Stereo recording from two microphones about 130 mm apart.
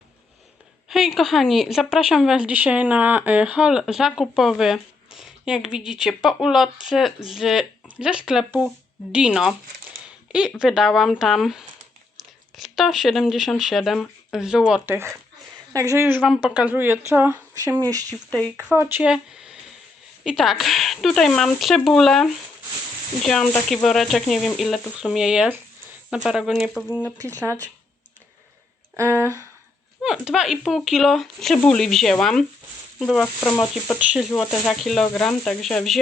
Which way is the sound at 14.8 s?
20° right (ahead or behind).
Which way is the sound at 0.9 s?
Centre (ahead or behind).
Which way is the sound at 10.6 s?
Centre (ahead or behind).